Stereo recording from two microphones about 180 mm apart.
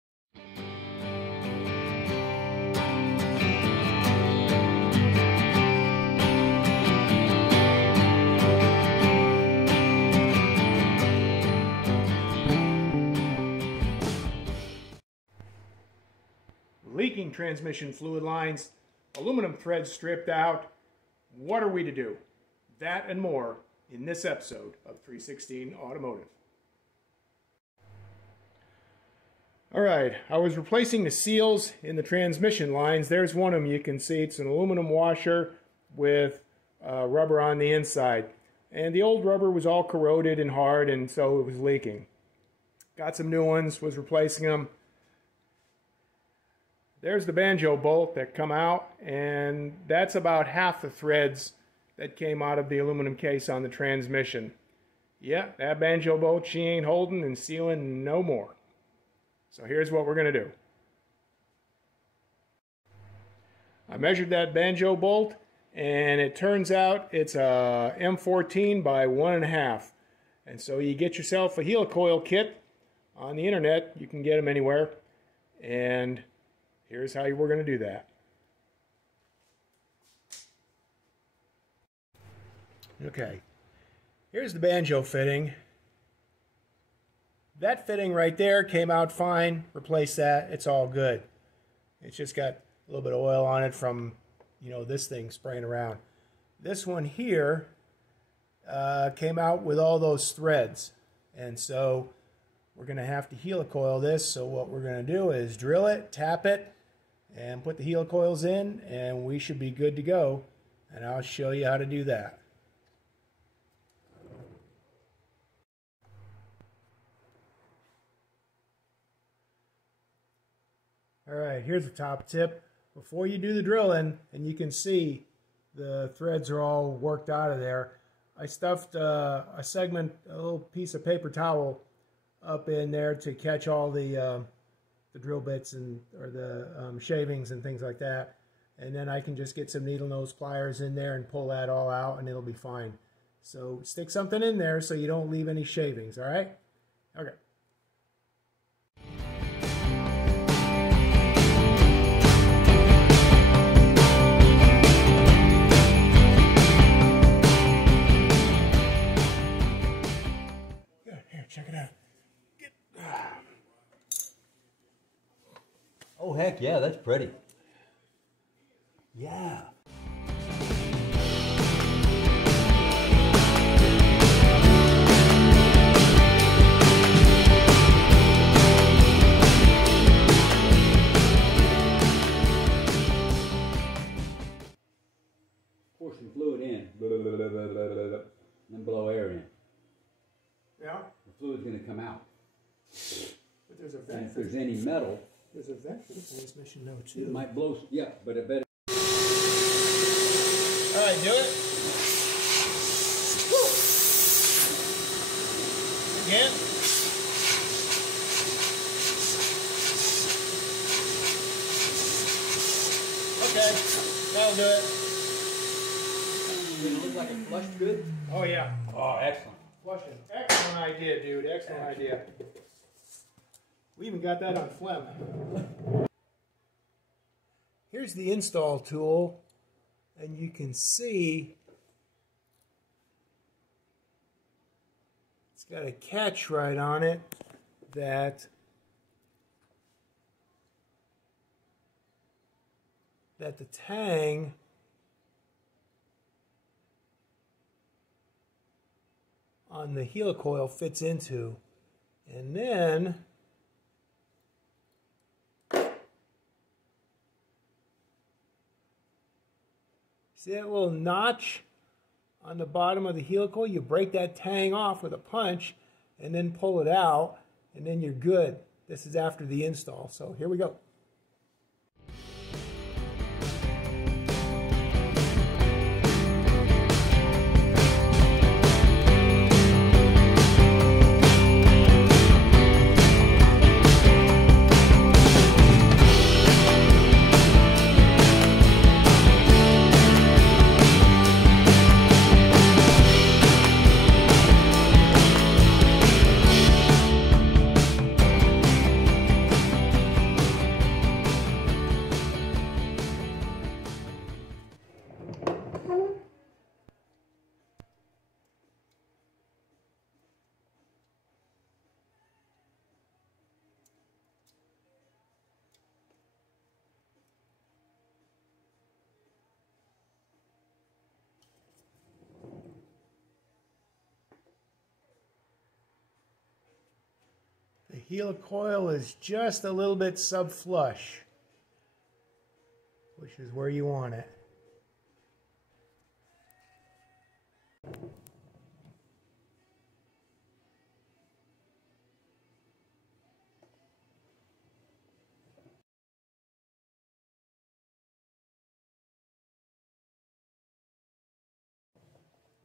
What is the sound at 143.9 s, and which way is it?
Speech, 20° left (ahead or behind).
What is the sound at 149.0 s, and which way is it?
Music, centre (ahead or behind).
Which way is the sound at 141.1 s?
20° left (ahead or behind).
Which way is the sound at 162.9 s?
25° left (ahead or behind).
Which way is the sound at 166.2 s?
35° left (ahead or behind).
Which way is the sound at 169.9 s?
Centre (ahead or behind).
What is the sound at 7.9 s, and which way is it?
Music, centre (ahead or behind).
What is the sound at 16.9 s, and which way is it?
Speech, 5° right (ahead or behind).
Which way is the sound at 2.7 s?
Centre (ahead or behind).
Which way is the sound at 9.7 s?
Centre (ahead or behind).